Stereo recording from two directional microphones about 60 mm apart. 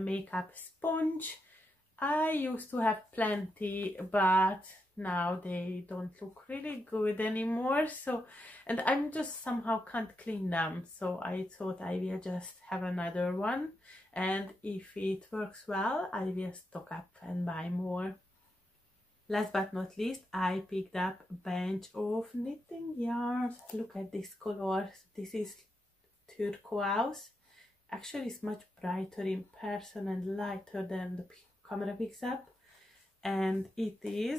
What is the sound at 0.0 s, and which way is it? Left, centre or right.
Speech, left.